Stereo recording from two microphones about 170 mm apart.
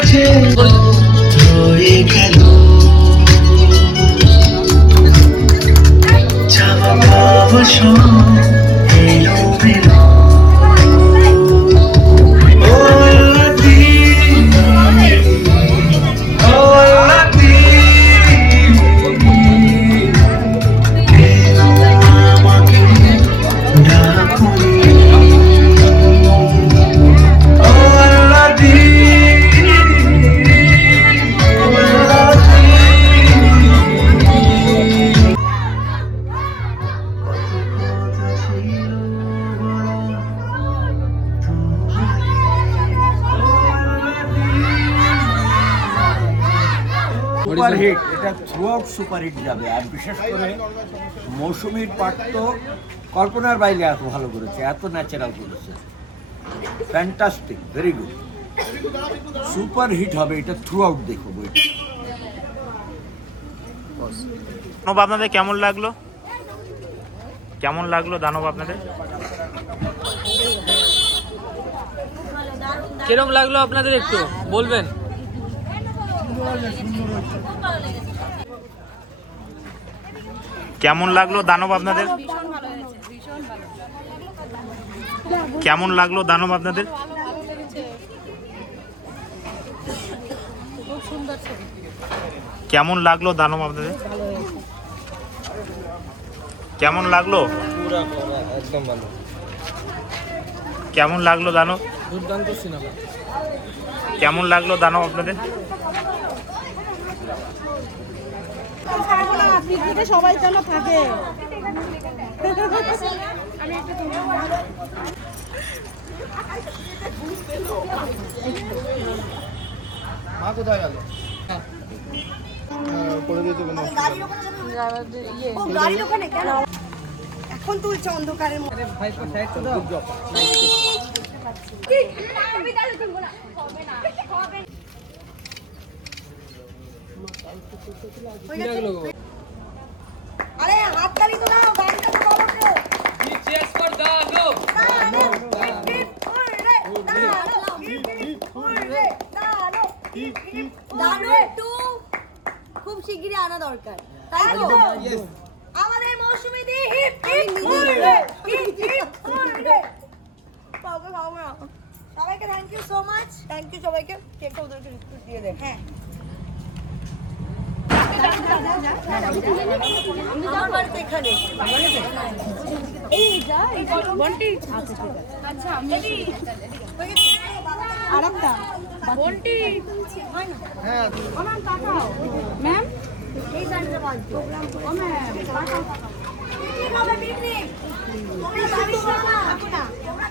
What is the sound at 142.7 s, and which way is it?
Run, 50° right (ahead or behind).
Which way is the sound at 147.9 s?
50° right (ahead or behind).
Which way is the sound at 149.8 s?
45° right (ahead or behind).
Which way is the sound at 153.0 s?
15° right (ahead or behind).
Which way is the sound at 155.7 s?
65° right (ahead or behind).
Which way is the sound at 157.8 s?
60° right (ahead or behind).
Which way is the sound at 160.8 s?
15° right (ahead or behind).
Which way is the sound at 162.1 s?
55° right (ahead or behind).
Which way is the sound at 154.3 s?
65° right (ahead or behind).